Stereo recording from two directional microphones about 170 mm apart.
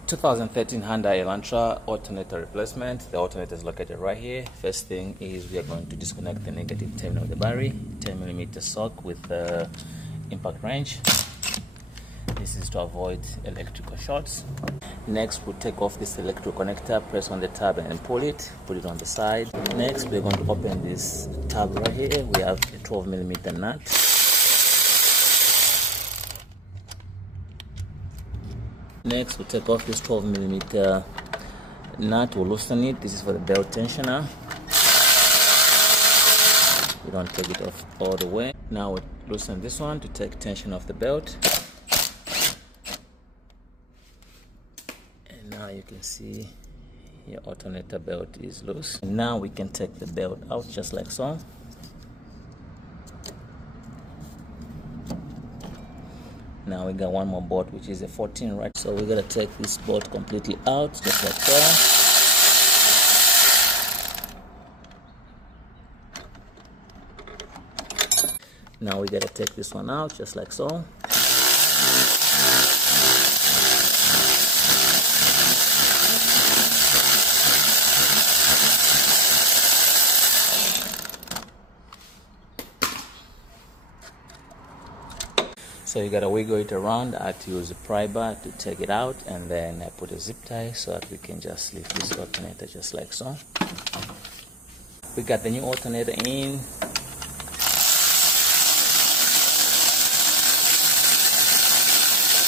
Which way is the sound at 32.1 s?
30° right (ahead or behind).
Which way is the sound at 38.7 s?
10° right (ahead or behind).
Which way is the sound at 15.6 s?
10° right (ahead or behind).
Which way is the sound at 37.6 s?
30° right (ahead or behind).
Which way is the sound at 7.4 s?
10° right (ahead or behind).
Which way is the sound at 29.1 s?
30° right (ahead or behind).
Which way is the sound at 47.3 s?
5° right (ahead or behind).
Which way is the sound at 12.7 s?
10° right (ahead or behind).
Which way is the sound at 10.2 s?
5° right (ahead or behind).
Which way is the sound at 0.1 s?
10° right (ahead or behind).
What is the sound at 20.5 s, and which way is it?
Speech, 20° right (ahead or behind).